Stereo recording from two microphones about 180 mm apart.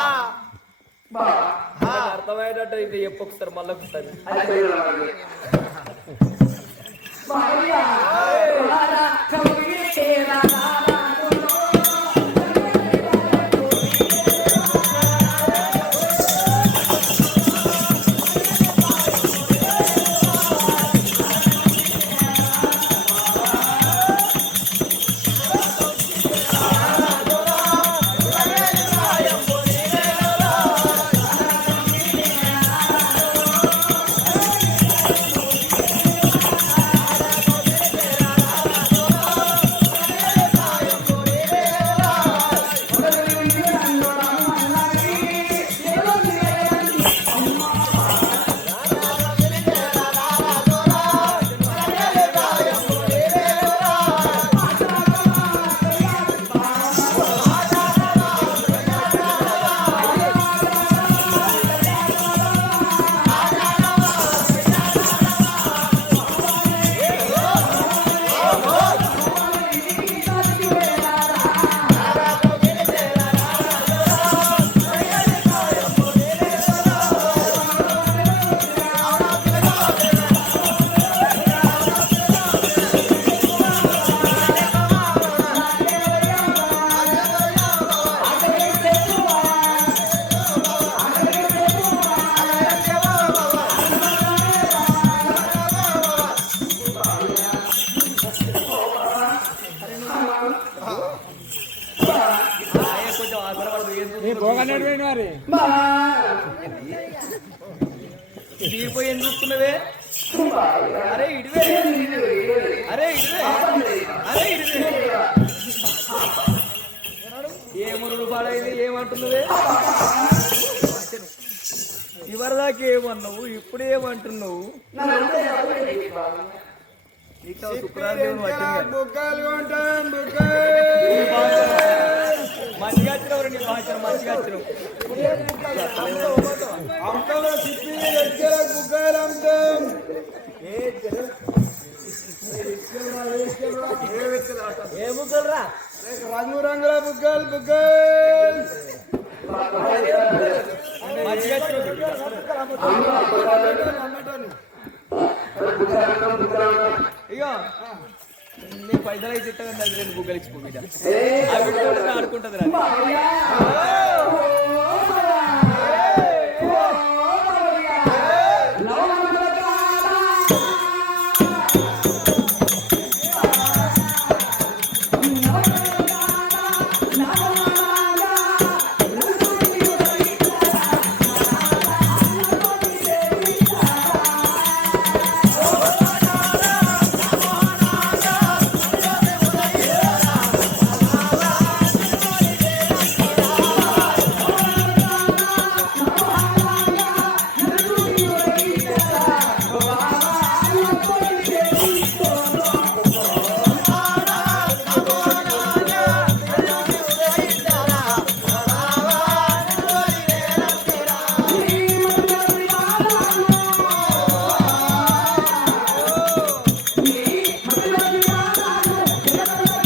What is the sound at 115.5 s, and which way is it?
Music, 5° left (ahead or behind).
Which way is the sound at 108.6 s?
5° right (ahead or behind).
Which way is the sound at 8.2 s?
5° right (ahead or behind).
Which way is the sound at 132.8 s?
5° right (ahead or behind).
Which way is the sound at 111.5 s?
5° right (ahead or behind).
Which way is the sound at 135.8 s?
5° right (ahead or behind).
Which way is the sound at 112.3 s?
55° left (ahead or behind).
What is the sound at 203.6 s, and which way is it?
Music, centre (ahead or behind).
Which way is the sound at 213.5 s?
Centre (ahead or behind).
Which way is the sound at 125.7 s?
55° left (ahead or behind).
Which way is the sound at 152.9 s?
55° left (ahead or behind).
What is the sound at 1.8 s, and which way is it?
Chop, 5° right (ahead or behind).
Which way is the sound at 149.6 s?
50° left (ahead or behind).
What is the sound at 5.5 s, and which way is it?
Speech, centre (ahead or behind).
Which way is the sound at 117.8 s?
10° left (ahead or behind).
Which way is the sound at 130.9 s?
10° right (ahead or behind).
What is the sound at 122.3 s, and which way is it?
Speech, 10° left (ahead or behind).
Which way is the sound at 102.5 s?
5° right (ahead or behind).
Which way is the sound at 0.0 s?
5° right (ahead or behind).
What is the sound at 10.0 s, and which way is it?
Music, 10° left (ahead or behind).